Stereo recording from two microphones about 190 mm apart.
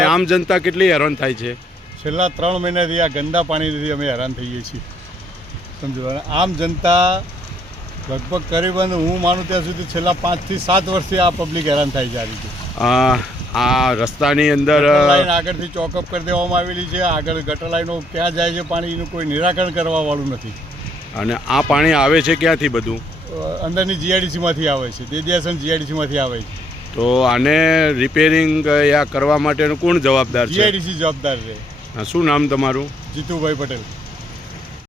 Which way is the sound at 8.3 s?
20° right (ahead or behind).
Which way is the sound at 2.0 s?
35° right (ahead or behind).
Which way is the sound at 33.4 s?
30° right (ahead or behind).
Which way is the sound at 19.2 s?
10° right (ahead or behind).